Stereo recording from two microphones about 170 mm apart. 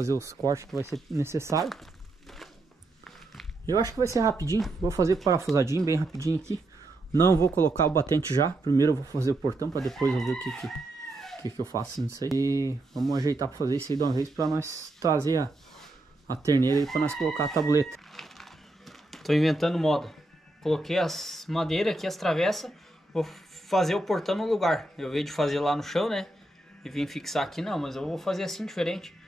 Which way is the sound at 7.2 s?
15° left (ahead or behind).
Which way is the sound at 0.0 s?
15° right (ahead or behind).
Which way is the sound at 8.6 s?
25° right (ahead or behind).